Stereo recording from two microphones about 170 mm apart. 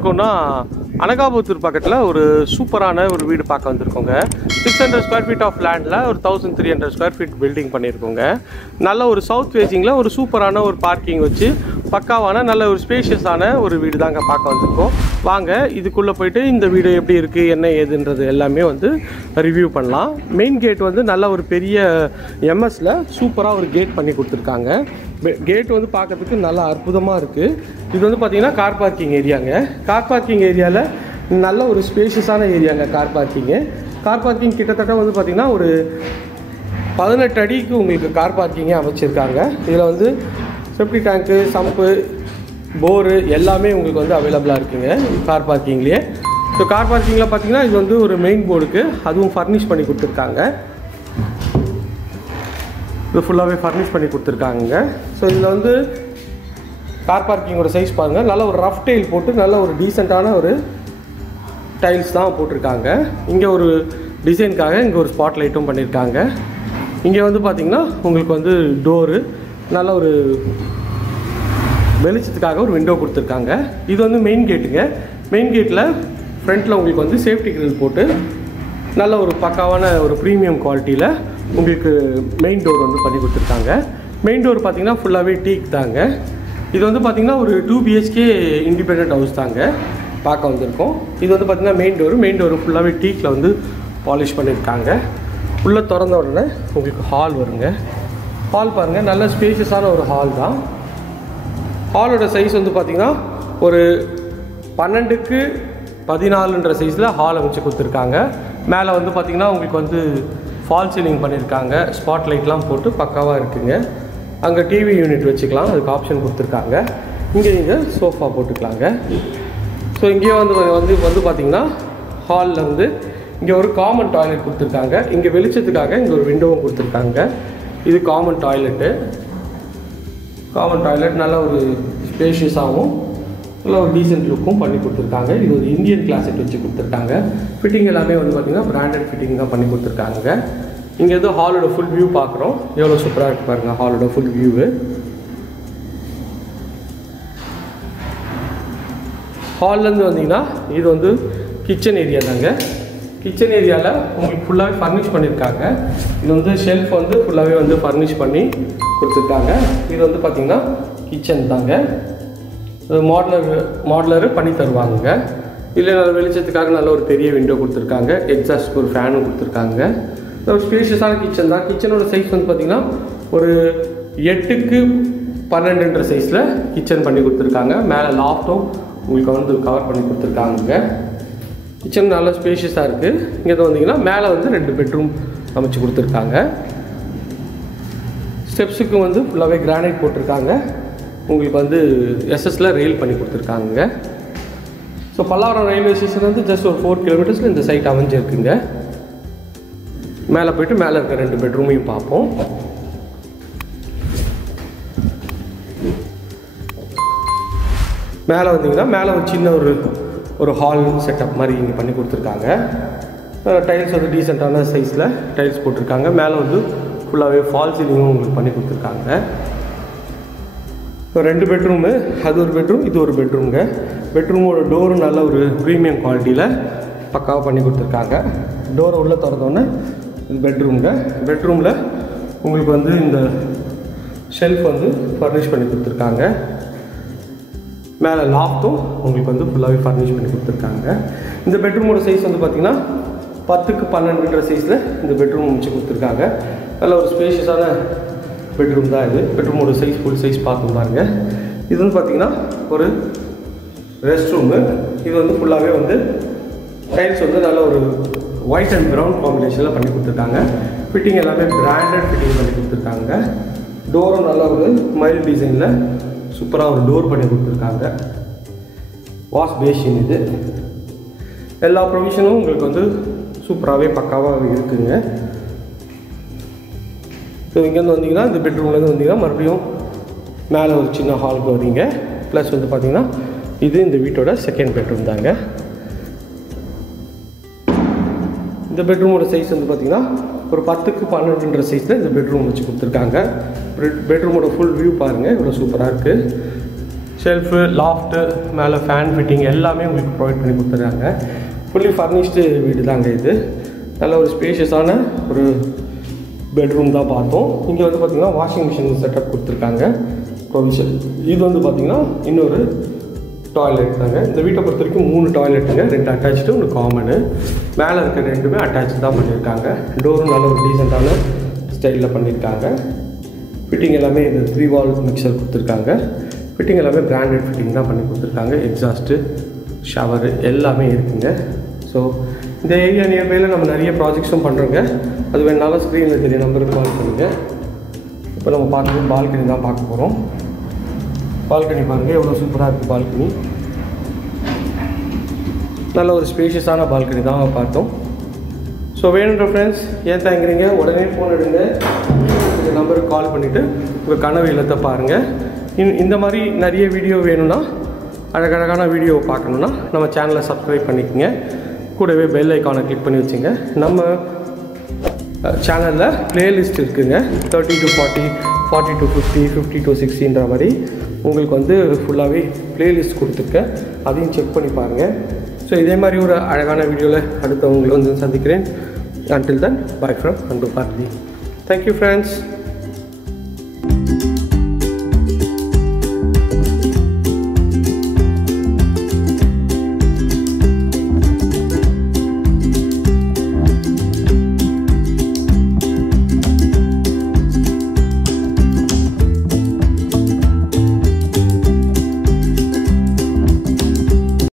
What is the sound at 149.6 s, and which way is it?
A man's voice, centre (ahead or behind).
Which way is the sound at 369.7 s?
15° right (ahead or behind).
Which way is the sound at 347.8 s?
10° right (ahead or behind).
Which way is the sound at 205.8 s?
Centre (ahead or behind).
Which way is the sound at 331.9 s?
20° right (ahead or behind).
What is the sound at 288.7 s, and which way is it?
A man's voice, 5° right (ahead or behind).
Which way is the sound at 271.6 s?
15° left (ahead or behind).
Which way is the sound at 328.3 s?
5° left (ahead or behind).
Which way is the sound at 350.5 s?
20° left (ahead or behind).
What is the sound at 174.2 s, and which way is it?
A man's voice, centre (ahead or behind).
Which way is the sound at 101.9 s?
Centre (ahead or behind).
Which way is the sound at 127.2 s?
10° right (ahead or behind).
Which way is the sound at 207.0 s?
Centre (ahead or behind).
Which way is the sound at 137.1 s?
15° left (ahead or behind).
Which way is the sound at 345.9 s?
5° left (ahead or behind).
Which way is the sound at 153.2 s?
10° left (ahead or behind).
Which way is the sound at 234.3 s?
5° right (ahead or behind).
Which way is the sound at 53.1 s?
5° right (ahead or behind).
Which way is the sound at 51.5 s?
5° right (ahead or behind).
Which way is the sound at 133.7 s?
10° right (ahead or behind).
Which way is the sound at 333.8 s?
10° left (ahead or behind).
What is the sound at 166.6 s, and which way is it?
A man's voice, 5° right (ahead or behind).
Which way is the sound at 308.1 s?
15° right (ahead or behind).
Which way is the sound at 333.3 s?
15° right (ahead or behind).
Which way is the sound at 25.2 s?
60° right (ahead or behind).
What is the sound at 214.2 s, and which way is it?
A man's voice, 10° right (ahead or behind).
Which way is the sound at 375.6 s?
5° right (ahead or behind).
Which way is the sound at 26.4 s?
35° right (ahead or behind).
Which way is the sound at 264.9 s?
10° right (ahead or behind).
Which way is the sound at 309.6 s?
5° right (ahead or behind).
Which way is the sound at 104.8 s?
15° right (ahead or behind).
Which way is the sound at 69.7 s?
25° right (ahead or behind).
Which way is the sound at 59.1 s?
15° left (ahead or behind).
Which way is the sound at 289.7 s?
20° right (ahead or behind).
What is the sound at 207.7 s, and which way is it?
A man's voice, centre (ahead or behind).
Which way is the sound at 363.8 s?
Centre (ahead or behind).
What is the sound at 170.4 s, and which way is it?
A man's voice, 15° right (ahead or behind).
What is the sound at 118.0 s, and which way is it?
A man's voice, 10° right (ahead or behind).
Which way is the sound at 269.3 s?
5° right (ahead or behind).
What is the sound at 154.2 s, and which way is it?
A man's voice, centre (ahead or behind).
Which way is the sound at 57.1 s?
5° right (ahead or behind).